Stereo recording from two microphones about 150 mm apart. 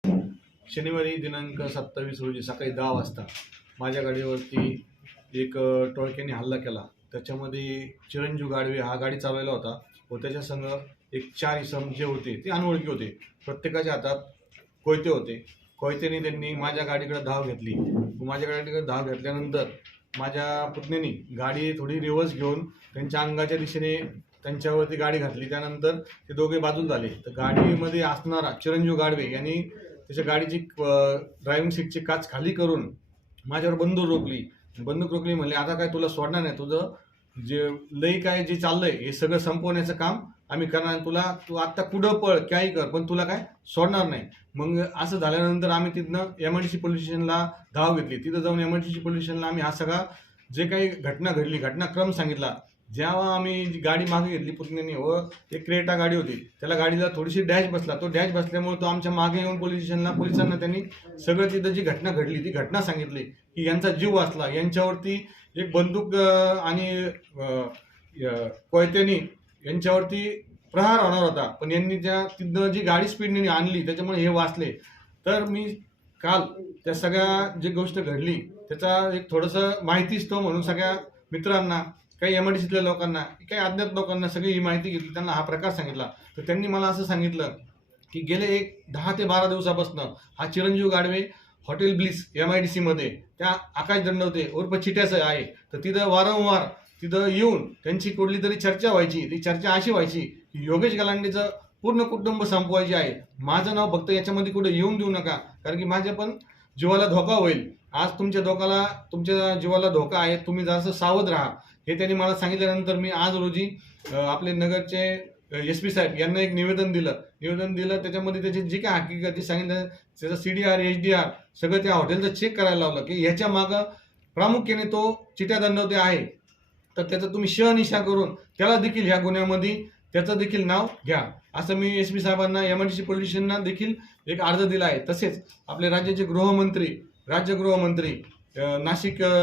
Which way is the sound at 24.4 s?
15° right (ahead or behind).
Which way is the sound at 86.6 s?
15° right (ahead or behind).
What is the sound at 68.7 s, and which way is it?
A man's voice, 15° right (ahead or behind).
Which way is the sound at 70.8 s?
15° right (ahead or behind).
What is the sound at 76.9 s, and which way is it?
Speech, 15° right (ahead or behind).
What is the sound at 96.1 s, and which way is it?
A man's voice, 10° right (ahead or behind).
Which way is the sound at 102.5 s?
10° right (ahead or behind).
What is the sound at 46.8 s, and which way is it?
A man's voice, 15° right (ahead or behind).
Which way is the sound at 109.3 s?
10° right (ahead or behind).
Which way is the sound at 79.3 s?
15° right (ahead or behind).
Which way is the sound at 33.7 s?
15° right (ahead or behind).